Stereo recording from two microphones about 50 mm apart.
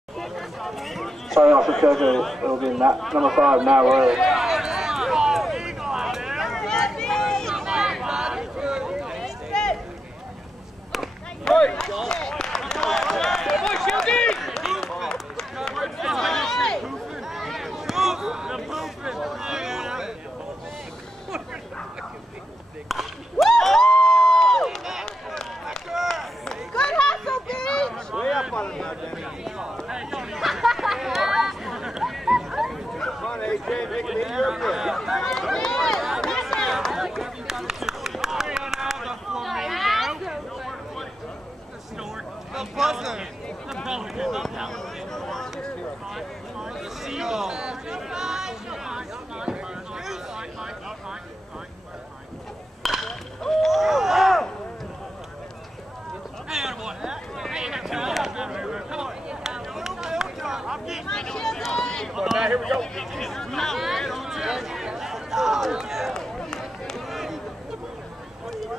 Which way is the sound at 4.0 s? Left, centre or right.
Centre.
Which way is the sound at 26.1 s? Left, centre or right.
Centre.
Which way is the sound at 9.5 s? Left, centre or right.
Centre.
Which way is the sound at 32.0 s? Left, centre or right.
Centre.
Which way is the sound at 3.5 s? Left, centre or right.
Centre.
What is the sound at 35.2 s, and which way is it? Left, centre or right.
Run, centre.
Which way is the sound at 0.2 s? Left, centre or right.
Centre.